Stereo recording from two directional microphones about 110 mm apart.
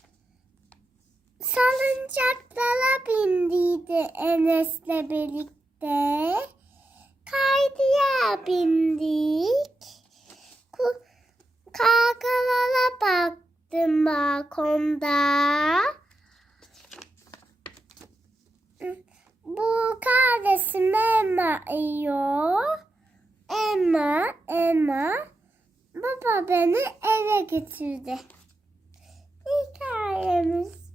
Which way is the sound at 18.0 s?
40° left (ahead or behind).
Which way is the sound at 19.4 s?
10° right (ahead or behind).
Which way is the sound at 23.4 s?
Centre (ahead or behind).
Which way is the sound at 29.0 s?
5° right (ahead or behind).